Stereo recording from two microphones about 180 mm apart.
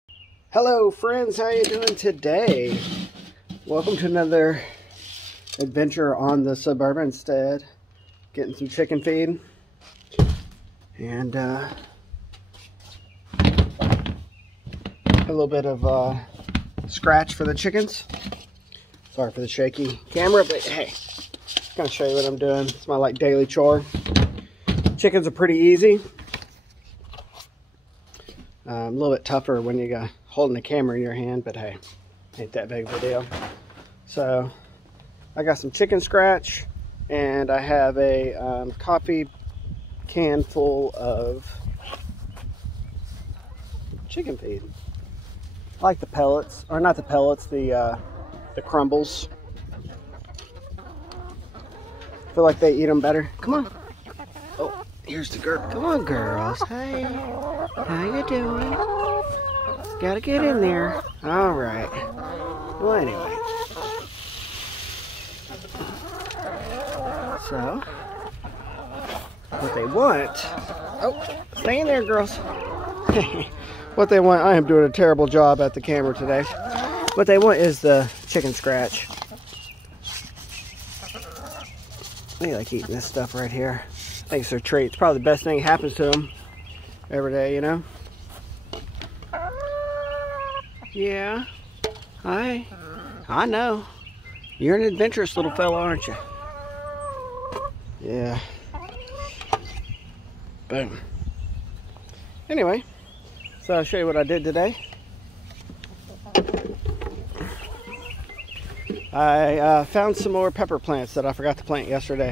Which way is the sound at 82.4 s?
15° left (ahead or behind).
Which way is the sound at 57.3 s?
20° right (ahead or behind).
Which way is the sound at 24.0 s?
65° right (ahead or behind).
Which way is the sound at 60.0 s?
5° right (ahead or behind).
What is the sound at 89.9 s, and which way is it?
Fowl, 15° right (ahead or behind).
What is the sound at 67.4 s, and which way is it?
Speech, 10° left (ahead or behind).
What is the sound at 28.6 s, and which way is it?
Speech, 5° left (ahead or behind).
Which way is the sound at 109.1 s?
Centre (ahead or behind).